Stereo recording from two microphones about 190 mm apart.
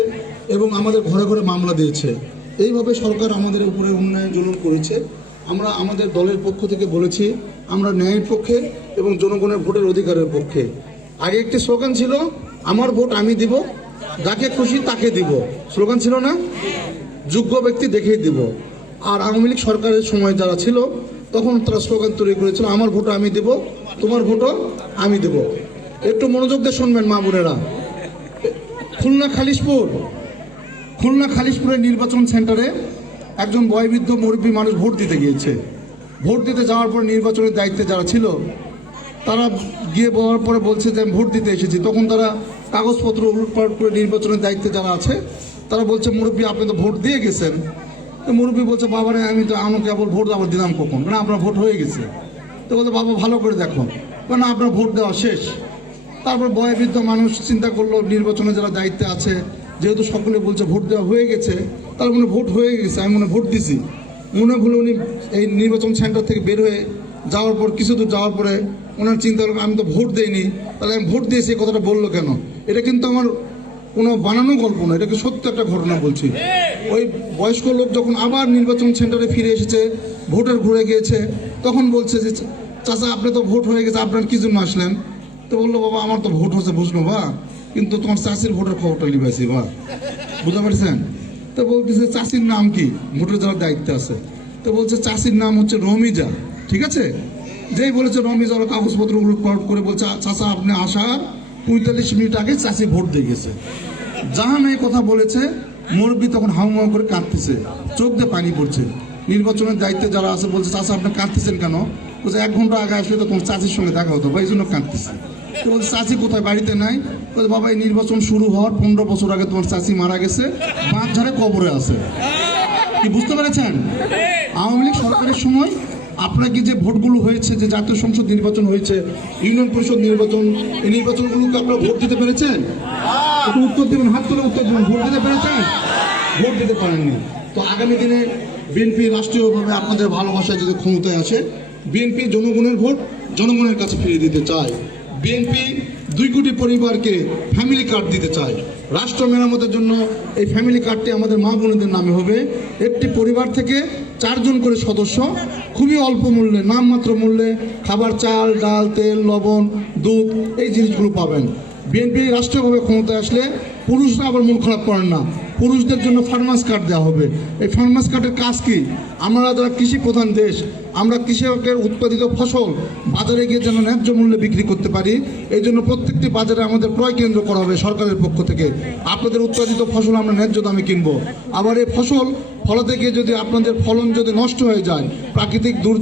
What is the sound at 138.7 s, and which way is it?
A man's voice, 40° left (ahead or behind).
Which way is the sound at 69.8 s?
65° right (ahead or behind).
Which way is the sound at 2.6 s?
25° right (ahead or behind).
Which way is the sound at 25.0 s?
60° right (ahead or behind).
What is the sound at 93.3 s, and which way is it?
A man's voice, 60° right (ahead or behind).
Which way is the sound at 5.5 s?
65° right (ahead or behind).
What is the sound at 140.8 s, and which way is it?
A man's voice, 40° right (ahead or behind).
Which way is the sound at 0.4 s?
30° left (ahead or behind).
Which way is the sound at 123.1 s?
55° right (ahead or behind).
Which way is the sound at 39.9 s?
60° right (ahead or behind).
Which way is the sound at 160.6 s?
60° right (ahead or behind).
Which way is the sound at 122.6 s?
55° left (ahead or behind).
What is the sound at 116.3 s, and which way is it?
A man's voice, 55° right (ahead or behind).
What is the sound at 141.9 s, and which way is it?
A man's voice, 65° right (ahead or behind).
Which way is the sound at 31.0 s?
55° right (ahead or behind).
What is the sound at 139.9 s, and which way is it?
A man's voice, 10° right (ahead or behind).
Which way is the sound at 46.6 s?
60° right (ahead or behind).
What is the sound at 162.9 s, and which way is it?
A man's voice, 60° right (ahead or behind).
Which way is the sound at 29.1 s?
60° right (ahead or behind).